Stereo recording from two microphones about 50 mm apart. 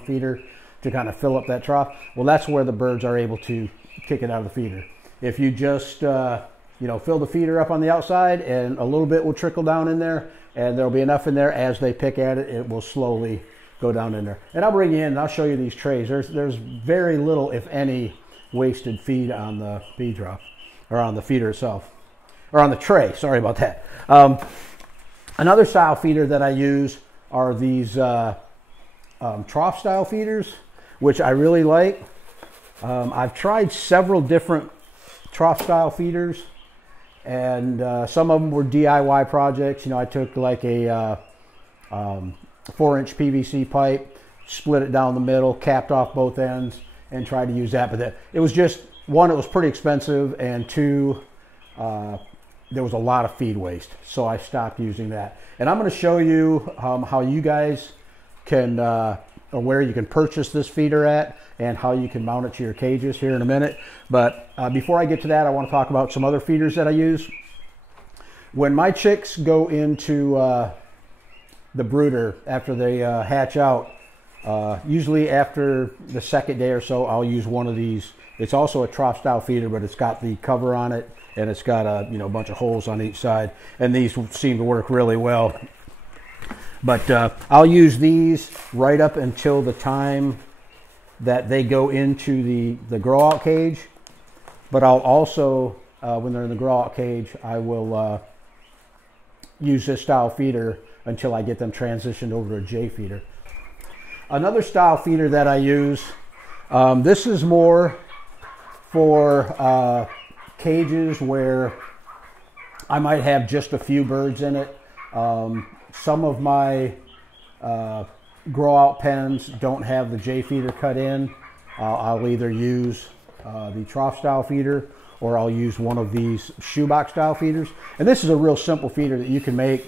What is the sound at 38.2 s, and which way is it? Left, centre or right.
Speech, right.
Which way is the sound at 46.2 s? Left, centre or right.
Right.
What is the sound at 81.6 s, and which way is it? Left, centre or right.
Speech, right.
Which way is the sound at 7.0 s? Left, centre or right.
Right.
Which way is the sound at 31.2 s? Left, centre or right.
Right.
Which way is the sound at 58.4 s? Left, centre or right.
Right.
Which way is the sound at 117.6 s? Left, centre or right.
Right.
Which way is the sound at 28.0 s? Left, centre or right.
Right.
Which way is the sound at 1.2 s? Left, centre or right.
Right.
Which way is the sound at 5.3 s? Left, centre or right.
Right.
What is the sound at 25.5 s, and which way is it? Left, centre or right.
Speech, right.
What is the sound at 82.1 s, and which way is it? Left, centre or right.
Speech, right.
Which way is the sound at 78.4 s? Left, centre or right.
Right.